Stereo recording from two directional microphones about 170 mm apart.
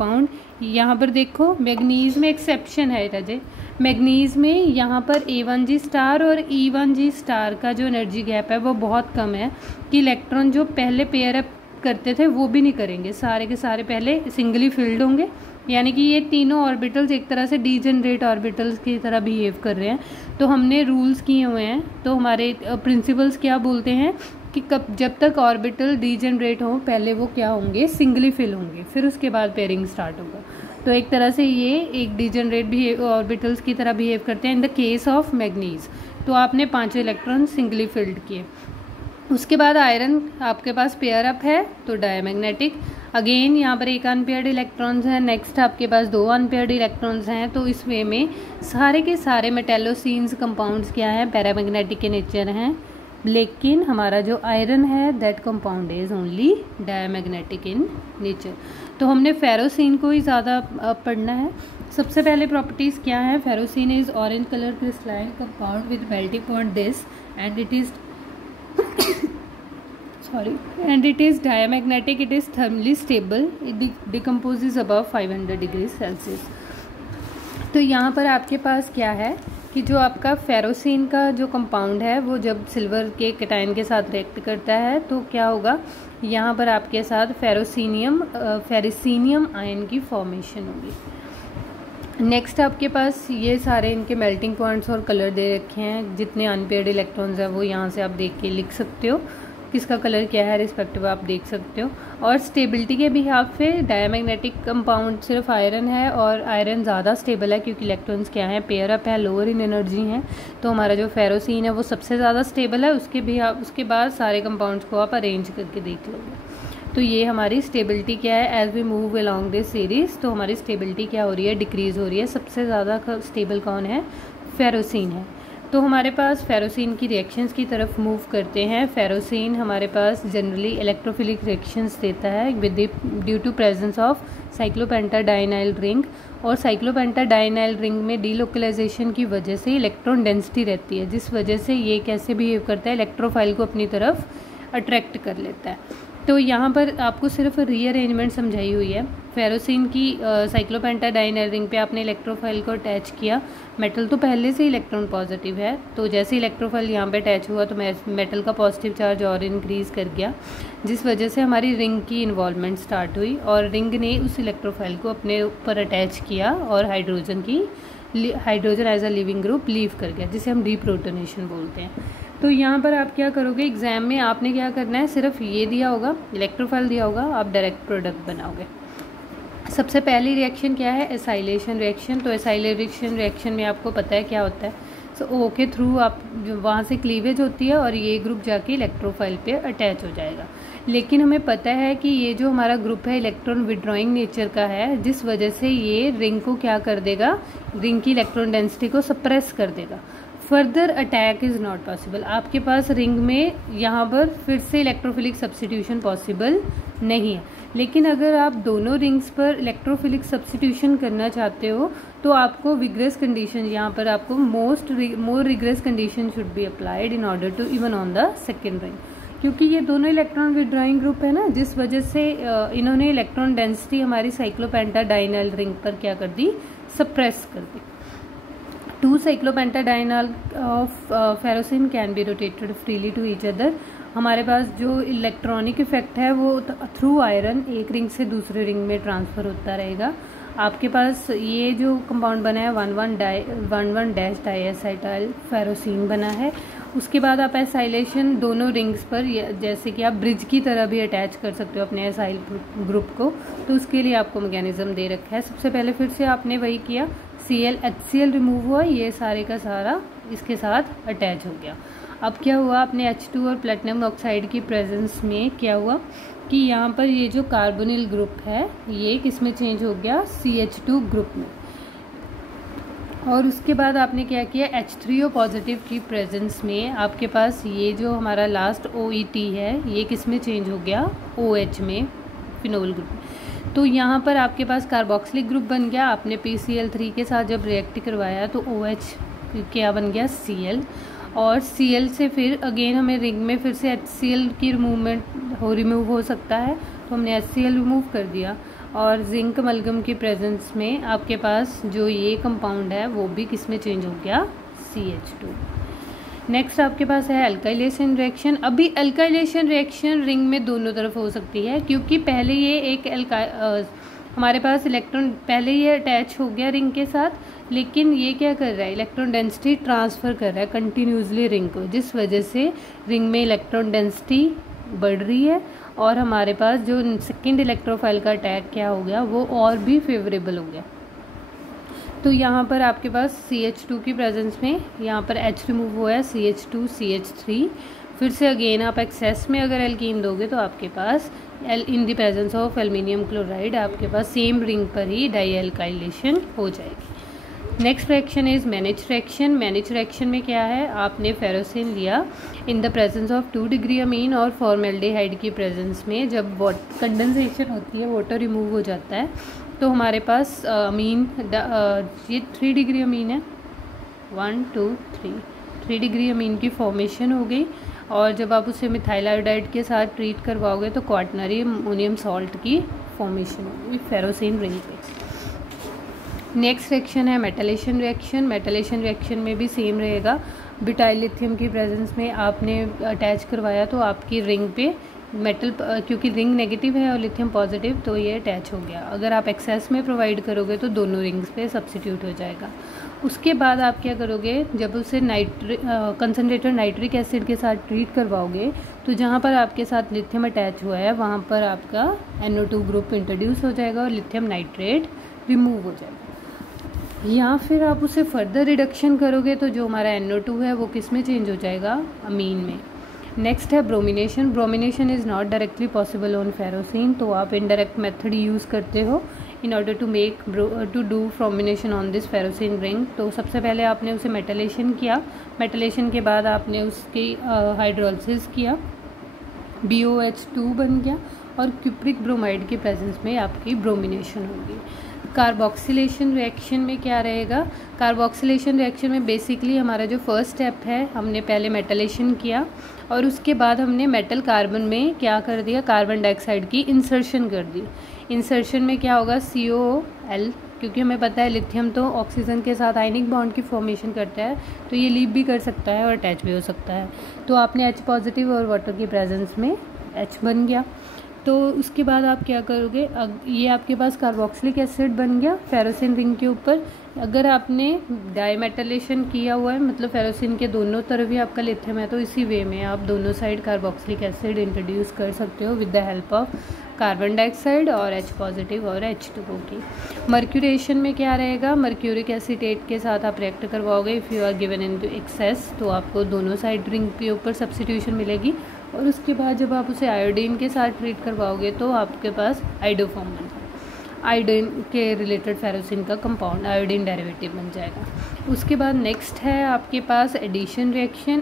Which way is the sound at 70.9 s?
40° right (ahead or behind).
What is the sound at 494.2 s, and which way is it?
Speech, 5° left (ahead or behind).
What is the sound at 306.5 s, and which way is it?
A woman's voice, 5° right (ahead or behind).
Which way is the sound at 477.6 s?
Centre (ahead or behind).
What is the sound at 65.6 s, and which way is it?
A woman's voice, 45° right (ahead or behind).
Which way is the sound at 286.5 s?
Centre (ahead or behind).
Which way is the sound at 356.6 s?
20° right (ahead or behind).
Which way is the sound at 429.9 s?
35° right (ahead or behind).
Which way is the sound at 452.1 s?
15° left (ahead or behind).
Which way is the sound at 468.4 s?
5° right (ahead or behind).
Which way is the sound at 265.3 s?
45° right (ahead or behind).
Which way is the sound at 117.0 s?
10° left (ahead or behind).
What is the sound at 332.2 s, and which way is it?
A woman's voice, 15° right (ahead or behind).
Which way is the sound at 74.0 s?
5° right (ahead or behind).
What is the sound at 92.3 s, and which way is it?
A woman's voice, 5° left (ahead or behind).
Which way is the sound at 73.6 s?
25° right (ahead or behind).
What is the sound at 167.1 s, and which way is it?
A woman's voice, 5° left (ahead or behind).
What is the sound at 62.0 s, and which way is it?
A woman's voice, 10° right (ahead or behind).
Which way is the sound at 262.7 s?
5° right (ahead or behind).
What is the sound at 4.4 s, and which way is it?
A woman's voice, 25° right (ahead or behind).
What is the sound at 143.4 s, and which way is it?
A woman's voice, centre (ahead or behind).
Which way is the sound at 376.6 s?
Centre (ahead or behind).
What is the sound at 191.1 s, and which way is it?
A woman's voice, 5° right (ahead or behind).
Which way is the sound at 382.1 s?
10° right (ahead or behind).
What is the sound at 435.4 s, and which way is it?
A woman's voice, 5° left (ahead or behind).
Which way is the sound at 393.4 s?
5° right (ahead or behind).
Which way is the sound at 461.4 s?
40° right (ahead or behind).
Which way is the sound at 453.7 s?
5° left (ahead or behind).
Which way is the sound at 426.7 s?
35° right (ahead or behind).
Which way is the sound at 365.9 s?
5° right (ahead or behind).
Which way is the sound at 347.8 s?
5° right (ahead or behind).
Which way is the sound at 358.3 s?
Centre (ahead or behind).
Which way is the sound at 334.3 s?
Centre (ahead or behind).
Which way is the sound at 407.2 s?
20° right (ahead or behind).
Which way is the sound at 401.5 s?
25° right (ahead or behind).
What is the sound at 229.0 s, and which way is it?
A woman's voice, 10° right (ahead or behind).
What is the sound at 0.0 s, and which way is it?
Speech, 45° right (ahead or behind).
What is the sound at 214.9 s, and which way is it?
A woman's voice, 10° right (ahead or behind).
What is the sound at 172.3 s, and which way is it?
A woman's voice, 10° right (ahead or behind).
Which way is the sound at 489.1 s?
20° right (ahead or behind).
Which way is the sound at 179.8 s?
5° left (ahead or behind).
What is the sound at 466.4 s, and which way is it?
A woman's voice, 30° right (ahead or behind).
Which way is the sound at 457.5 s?
20° right (ahead or behind).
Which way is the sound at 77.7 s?
10° left (ahead or behind).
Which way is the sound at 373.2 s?
15° right (ahead or behind).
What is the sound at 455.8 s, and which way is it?
Speech, 40° right (ahead or behind).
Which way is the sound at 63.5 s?
35° right (ahead or behind).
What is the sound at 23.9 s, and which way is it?
A woman's voice, centre (ahead or behind).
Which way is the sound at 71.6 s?
35° right (ahead or behind).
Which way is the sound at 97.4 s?
Centre (ahead or behind).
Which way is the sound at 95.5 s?
10° left (ahead or behind).